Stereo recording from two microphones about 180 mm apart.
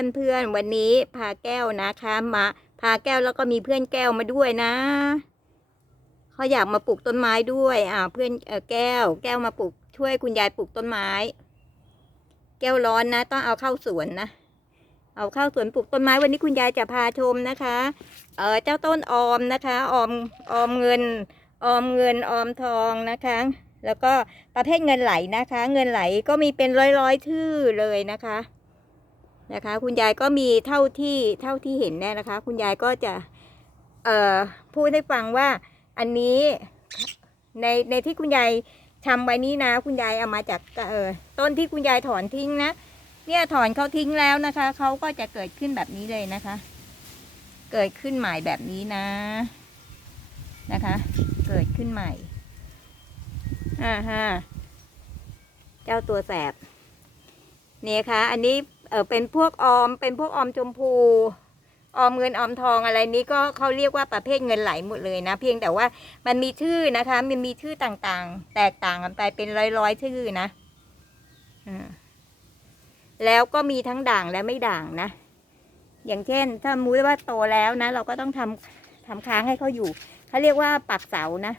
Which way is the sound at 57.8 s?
5° left (ahead or behind).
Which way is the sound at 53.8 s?
5° left (ahead or behind).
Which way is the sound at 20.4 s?
5° right (ahead or behind).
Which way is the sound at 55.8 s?
10° left (ahead or behind).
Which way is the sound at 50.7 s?
5° left (ahead or behind).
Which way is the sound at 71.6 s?
Centre (ahead or behind).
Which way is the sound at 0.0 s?
Centre (ahead or behind).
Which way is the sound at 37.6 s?
10° left (ahead or behind).